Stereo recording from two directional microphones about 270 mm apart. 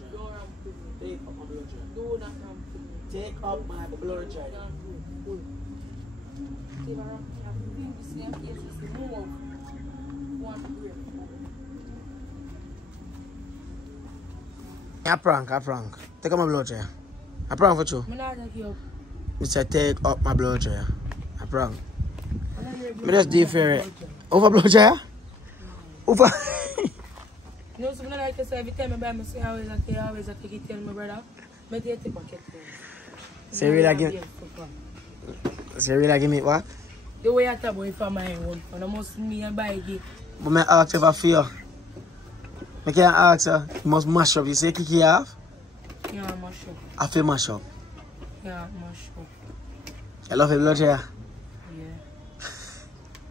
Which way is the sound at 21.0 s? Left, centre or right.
Centre.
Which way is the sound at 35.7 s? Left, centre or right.
Centre.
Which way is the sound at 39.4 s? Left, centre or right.
Centre.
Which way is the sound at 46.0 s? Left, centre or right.
Centre.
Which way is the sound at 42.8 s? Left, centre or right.
Centre.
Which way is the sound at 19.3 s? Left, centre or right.
Centre.